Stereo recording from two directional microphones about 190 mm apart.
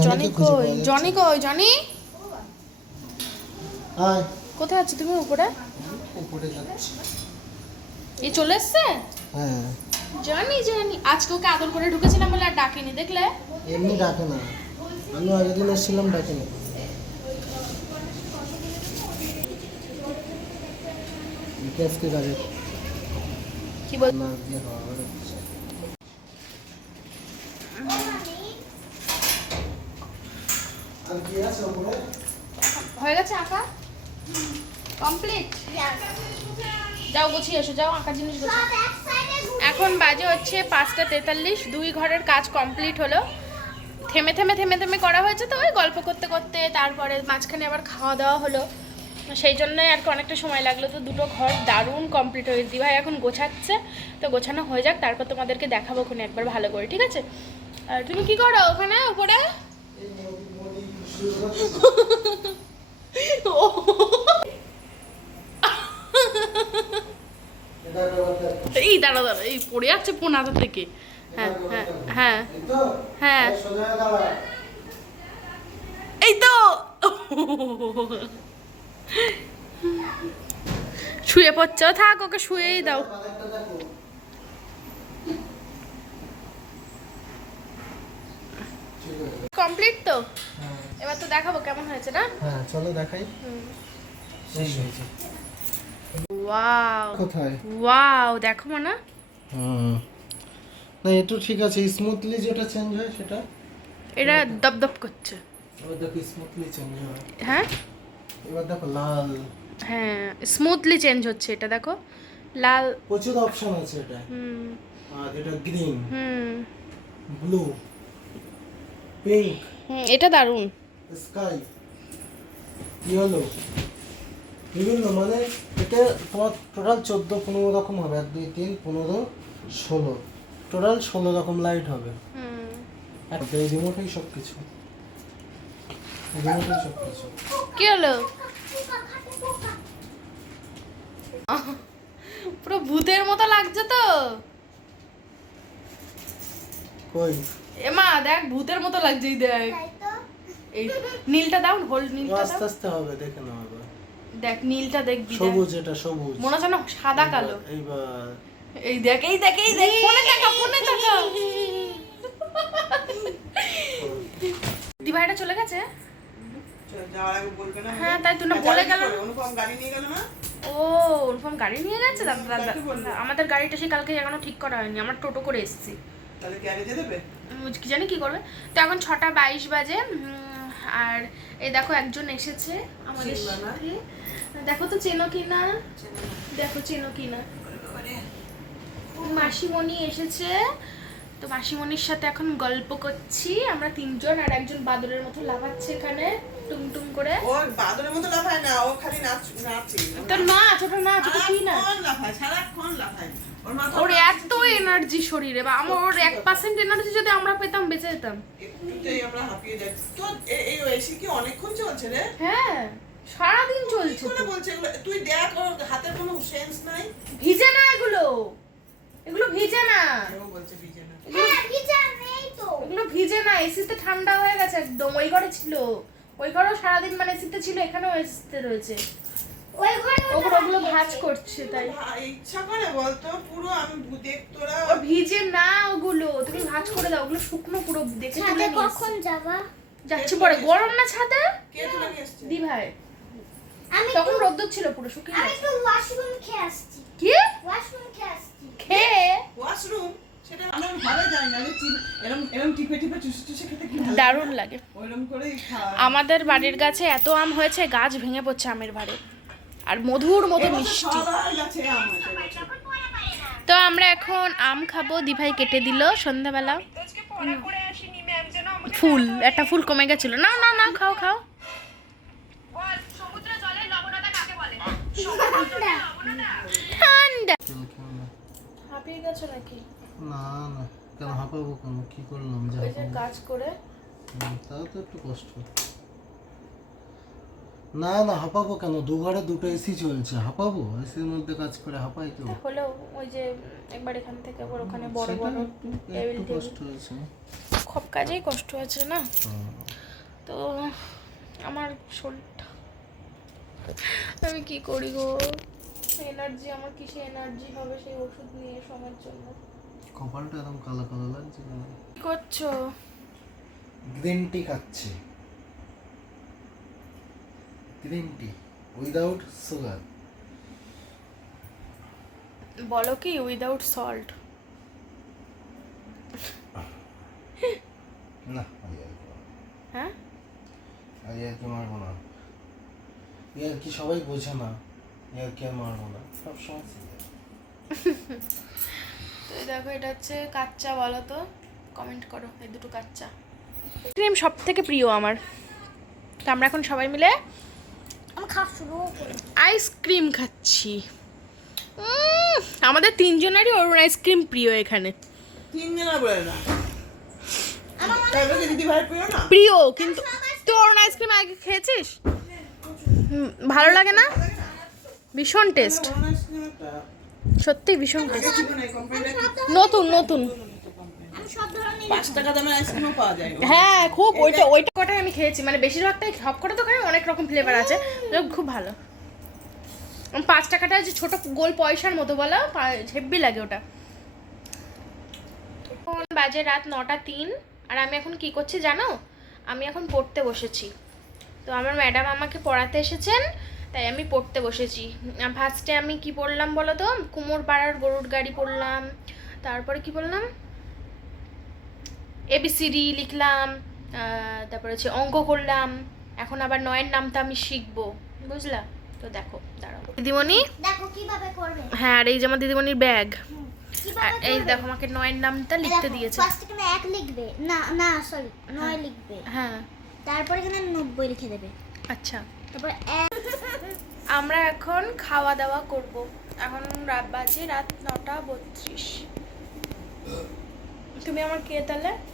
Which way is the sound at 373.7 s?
35° left (ahead or behind).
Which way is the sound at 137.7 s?
Centre (ahead or behind).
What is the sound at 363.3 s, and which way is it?
A woman's voice, 5° left (ahead or behind).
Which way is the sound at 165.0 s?
10° left (ahead or behind).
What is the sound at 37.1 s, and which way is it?
A woman's voice, 5° left (ahead or behind).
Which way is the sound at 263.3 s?
10° left (ahead or behind).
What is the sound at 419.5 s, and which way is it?
Speech, 5° right (ahead or behind).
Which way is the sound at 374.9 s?
15° left (ahead or behind).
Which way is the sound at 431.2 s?
5° left (ahead or behind).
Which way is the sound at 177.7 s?
5° left (ahead or behind).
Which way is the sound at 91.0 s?
5° right (ahead or behind).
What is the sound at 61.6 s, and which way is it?
Laughter, 20° left (ahead or behind).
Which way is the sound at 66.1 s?
Centre (ahead or behind).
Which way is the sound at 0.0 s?
15° left (ahead or behind).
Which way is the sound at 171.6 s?
10° left (ahead or behind).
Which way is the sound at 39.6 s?
5° left (ahead or behind).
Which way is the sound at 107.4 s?
10° left (ahead or behind).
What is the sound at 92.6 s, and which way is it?
Speech, 10° left (ahead or behind).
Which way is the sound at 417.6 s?
20° left (ahead or behind).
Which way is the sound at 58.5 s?
20° left (ahead or behind).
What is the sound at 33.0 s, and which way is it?
A woman's voice, 5° left (ahead or behind).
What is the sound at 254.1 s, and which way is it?
A woman's voice, 5° right (ahead or behind).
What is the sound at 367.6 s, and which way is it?
A woman's voice, 20° left (ahead or behind).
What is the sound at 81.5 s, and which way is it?
A woman's voice, 10° left (ahead or behind).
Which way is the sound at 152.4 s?
5° left (ahead or behind).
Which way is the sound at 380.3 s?
15° left (ahead or behind).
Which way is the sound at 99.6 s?
40° left (ahead or behind).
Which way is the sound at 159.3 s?
5° right (ahead or behind).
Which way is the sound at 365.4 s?
15° left (ahead or behind).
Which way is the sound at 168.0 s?
10° left (ahead or behind).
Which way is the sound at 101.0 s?
40° left (ahead or behind).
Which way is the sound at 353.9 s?
50° left (ahead or behind).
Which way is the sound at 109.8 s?
20° left (ahead or behind).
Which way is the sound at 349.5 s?
20° left (ahead or behind).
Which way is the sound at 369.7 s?
30° left (ahead or behind).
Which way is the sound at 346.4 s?
5° left (ahead or behind).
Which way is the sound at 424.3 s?
Centre (ahead or behind).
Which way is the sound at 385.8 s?
5° left (ahead or behind).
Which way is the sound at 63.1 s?
15° left (ahead or behind).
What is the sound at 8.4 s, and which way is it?
A woman's voice, 5° left (ahead or behind).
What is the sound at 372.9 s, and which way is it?
A woman's voice, 15° left (ahead or behind).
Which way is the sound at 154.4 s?
5° right (ahead or behind).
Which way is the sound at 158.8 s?
5° right (ahead or behind).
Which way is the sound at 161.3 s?
10° left (ahead or behind).